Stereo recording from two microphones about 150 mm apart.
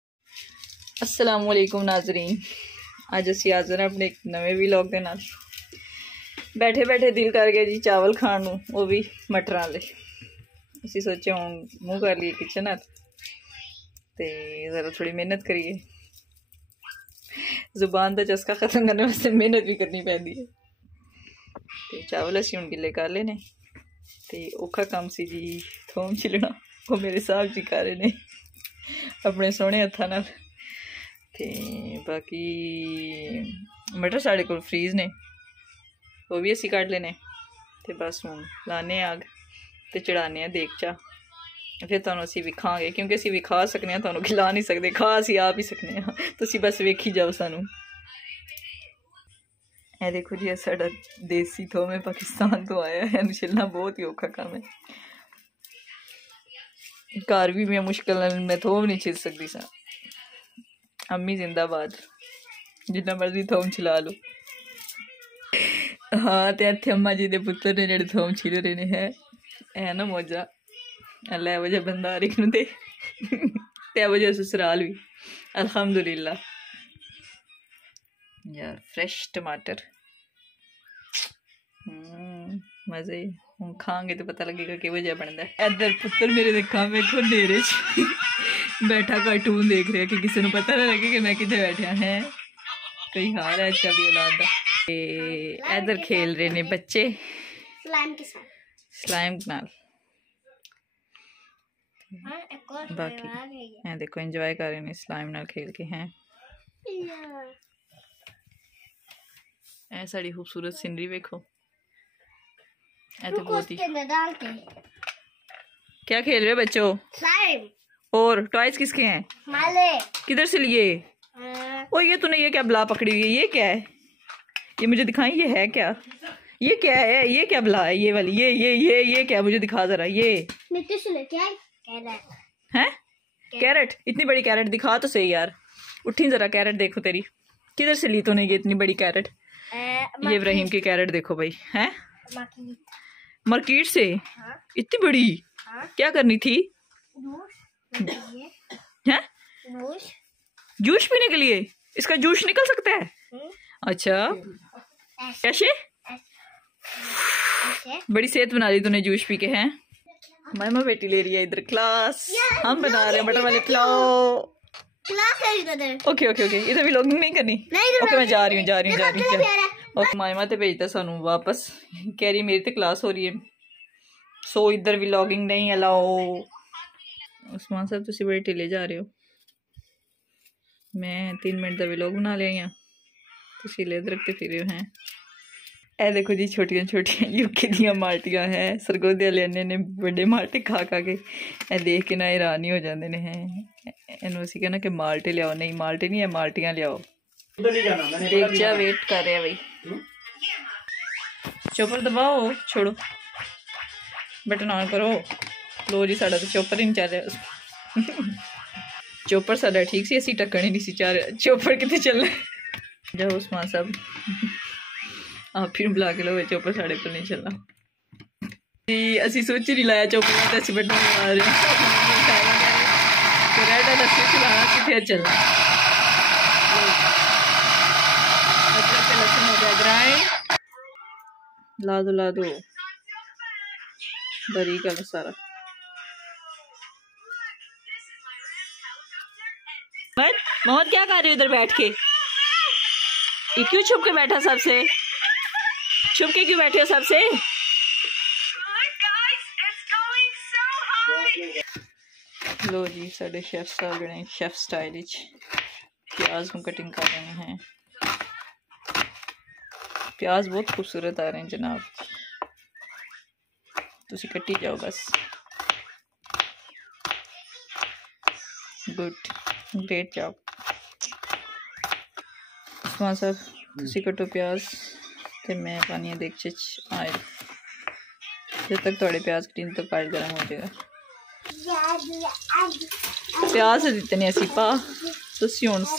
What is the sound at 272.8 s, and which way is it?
Speech, 10° left (ahead or behind).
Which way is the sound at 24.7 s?
10° right (ahead or behind).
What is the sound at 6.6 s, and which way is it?
A woman's voice, 15° right (ahead or behind).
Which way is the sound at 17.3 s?
20° right (ahead or behind).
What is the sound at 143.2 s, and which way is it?
Speech, centre (ahead or behind).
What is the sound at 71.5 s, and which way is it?
Speech, 10° right (ahead or behind).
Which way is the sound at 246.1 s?
40° right (ahead or behind).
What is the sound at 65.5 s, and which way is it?
Speech, 15° right (ahead or behind).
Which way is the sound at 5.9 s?
15° right (ahead or behind).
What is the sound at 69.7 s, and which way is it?
A child's voice, 10° right (ahead or behind).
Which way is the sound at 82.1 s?
5° left (ahead or behind).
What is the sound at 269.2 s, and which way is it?
Speech, 25° left (ahead or behind).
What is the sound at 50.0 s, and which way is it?
Speech, 10° right (ahead or behind).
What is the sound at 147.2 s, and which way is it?
Speech, 20° left (ahead or behind).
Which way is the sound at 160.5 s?
20° right (ahead or behind).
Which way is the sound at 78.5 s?
Centre (ahead or behind).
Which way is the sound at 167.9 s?
20° right (ahead or behind).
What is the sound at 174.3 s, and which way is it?
Speech, 10° right (ahead or behind).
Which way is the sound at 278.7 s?
5° left (ahead or behind).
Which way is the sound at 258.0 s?
15° left (ahead or behind).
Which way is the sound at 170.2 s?
5° right (ahead or behind).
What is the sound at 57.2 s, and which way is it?
Speech, 5° right (ahead or behind).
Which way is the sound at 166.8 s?
20° right (ahead or behind).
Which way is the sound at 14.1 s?
10° right (ahead or behind).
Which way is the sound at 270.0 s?
5° right (ahead or behind).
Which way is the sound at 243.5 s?
30° right (ahead or behind).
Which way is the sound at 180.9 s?
10° right (ahead or behind).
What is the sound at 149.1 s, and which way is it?
Speech, 10° right (ahead or behind).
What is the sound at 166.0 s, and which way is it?
Speech, 25° right (ahead or behind).